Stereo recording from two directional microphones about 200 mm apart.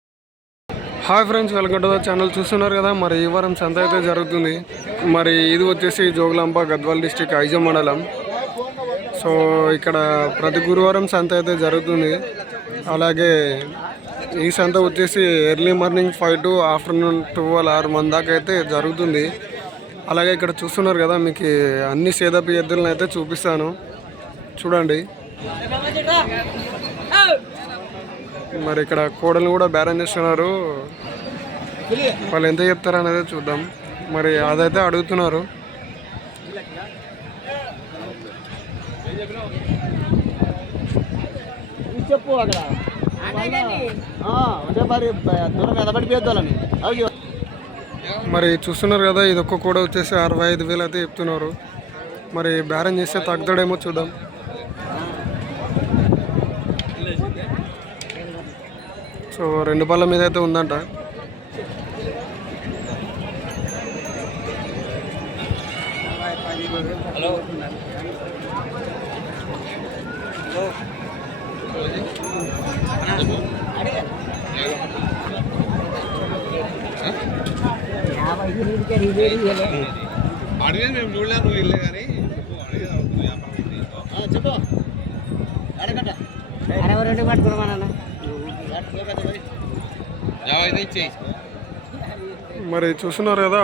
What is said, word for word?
Hi friends, welcome to the channel. చూస్తున్నారు కదా, మరి ఈ వారం సంత అయితే జరుగుతుంది. మరి ఇది వచ్చేసి జోగులాంబ గద్వాల్ డిస్టిక్ ఐజం మండలం. సో ఇక్కడ ప్రతి గురువారం సంత అయితే జరుగుతుంది. అలాగే ఈ సంత వచ్చేసి early morning five to afternoon twelve ఆరు మంది దాకా అయితే జరుగుతుంది. అలాగే ఇక్కడ చూస్తున్నారు కదా, మీకు అన్ని సేదపి ఎద్దులను అయితే చూపిస్తాను చూడండి. మరి ఇక్కడ కోడలు కూడా బేరం చేస్తున్నారు. వాళ్ళు ఎంత చెప్తారు అనేది చూద్దాం. మరి అదైతే అడుగుతున్నారు. చెప్పు అక్కడ మరి చూస్తున్నారు కదా, ఇది ఒక్క కూడా వచ్చేసి అరవై ఐదు వేలు అయితే చెప్తున్నారు. మరి బేరం చేస్తే తగ్గుతాడేమో చూద్దాం. సో రెండు పళ్ళ మీద అయితే ఉందంట. అడిగే మేము మూడు నువ్వు ఇల్లే కానీ చెప్పు అడగట అరవై రెండు పట్టుకున్నామన్నా. మరి చూస్తున్నారు కదా,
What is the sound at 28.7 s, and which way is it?
A man's voice, centre (ahead or behind).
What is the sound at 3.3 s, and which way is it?
A man's voice, 20° right (ahead or behind).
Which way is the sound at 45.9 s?
10° right (ahead or behind).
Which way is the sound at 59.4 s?
5° right (ahead or behind).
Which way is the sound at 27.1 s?
25° right (ahead or behind).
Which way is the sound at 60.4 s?
20° right (ahead or behind).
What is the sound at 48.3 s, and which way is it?
A man's voice, 5° left (ahead or behind).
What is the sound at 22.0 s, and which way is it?
Speech, 5° right (ahead or behind).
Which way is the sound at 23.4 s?
Centre (ahead or behind).